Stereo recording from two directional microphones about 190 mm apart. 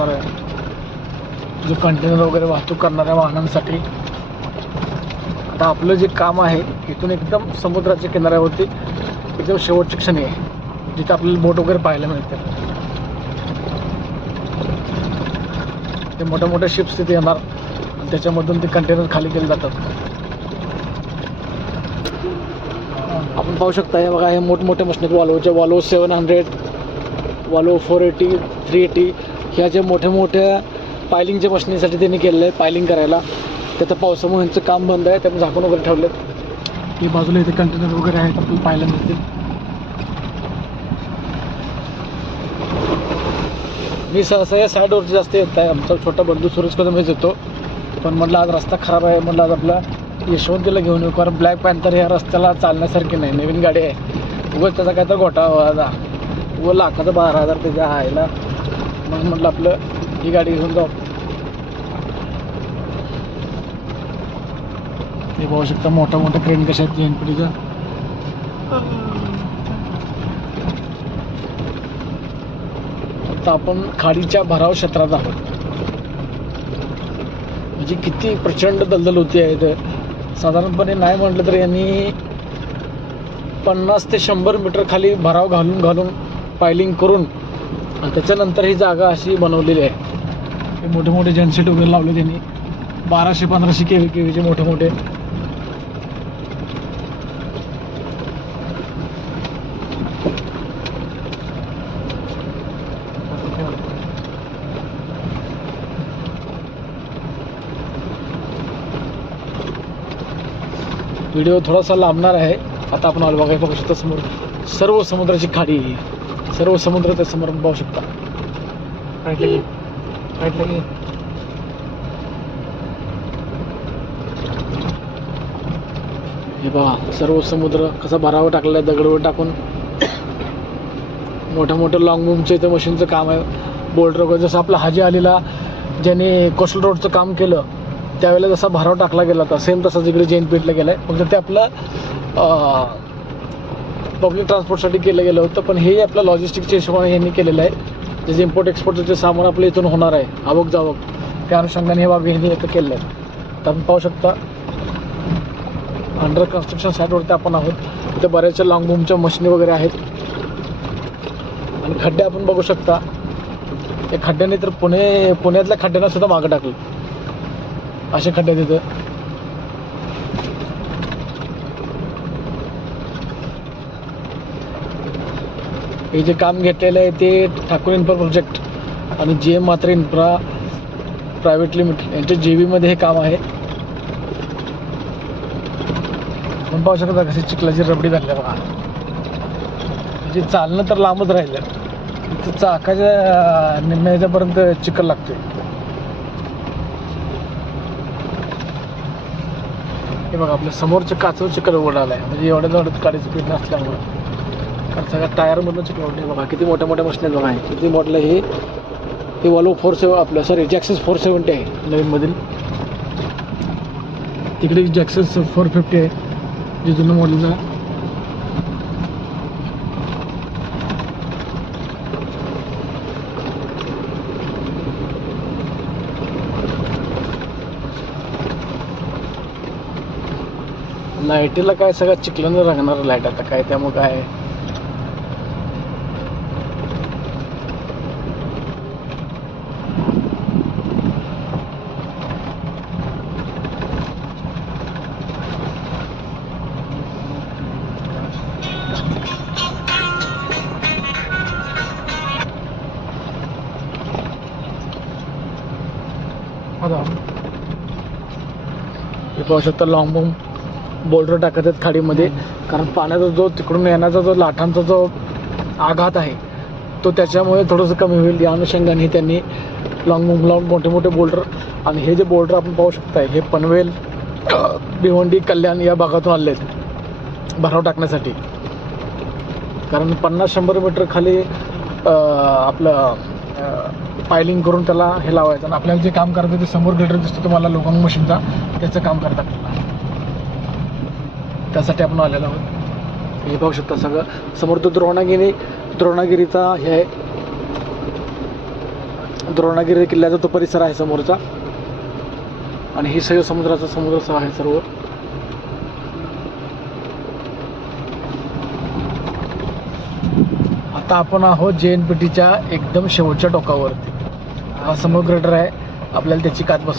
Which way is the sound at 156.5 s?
20° left (ahead or behind).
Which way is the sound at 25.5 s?
35° left (ahead or behind).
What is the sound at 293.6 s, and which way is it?
Speech, centre (ahead or behind).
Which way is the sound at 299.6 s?
5° left (ahead or behind).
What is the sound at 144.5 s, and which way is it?
Speech, 20° left (ahead or behind).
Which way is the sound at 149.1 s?
25° left (ahead or behind).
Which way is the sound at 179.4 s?
30° left (ahead or behind).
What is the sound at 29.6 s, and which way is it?
Speech, 30° left (ahead or behind).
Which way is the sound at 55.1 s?
30° left (ahead or behind).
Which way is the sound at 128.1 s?
25° left (ahead or behind).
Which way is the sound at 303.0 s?
5° left (ahead or behind).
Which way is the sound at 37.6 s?
15° left (ahead or behind).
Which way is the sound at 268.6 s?
30° left (ahead or behind).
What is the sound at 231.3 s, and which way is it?
Speech, 20° left (ahead or behind).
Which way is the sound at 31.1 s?
30° left (ahead or behind).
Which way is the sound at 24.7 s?
45° left (ahead or behind).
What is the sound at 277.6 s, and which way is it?
Speech, 15° left (ahead or behind).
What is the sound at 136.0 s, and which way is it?
Speech, 15° left (ahead or behind).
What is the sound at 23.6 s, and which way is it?
Speech, 10° left (ahead or behind).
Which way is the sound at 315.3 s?
15° left (ahead or behind).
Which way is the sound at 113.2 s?
30° left (ahead or behind).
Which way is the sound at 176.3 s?
30° left (ahead or behind).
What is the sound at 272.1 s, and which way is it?
Speech, 15° left (ahead or behind).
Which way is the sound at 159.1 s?
25° left (ahead or behind).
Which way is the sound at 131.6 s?
30° left (ahead or behind).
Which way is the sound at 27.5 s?
35° left (ahead or behind).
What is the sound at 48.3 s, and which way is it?
Speech, 30° left (ahead or behind).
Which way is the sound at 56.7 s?
25° left (ahead or behind).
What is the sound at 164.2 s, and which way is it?
A man's voice, 15° left (ahead or behind).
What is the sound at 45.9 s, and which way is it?
Speech, 30° left (ahead or behind).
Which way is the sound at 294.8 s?
20° left (ahead or behind).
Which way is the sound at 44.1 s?
30° left (ahead or behind).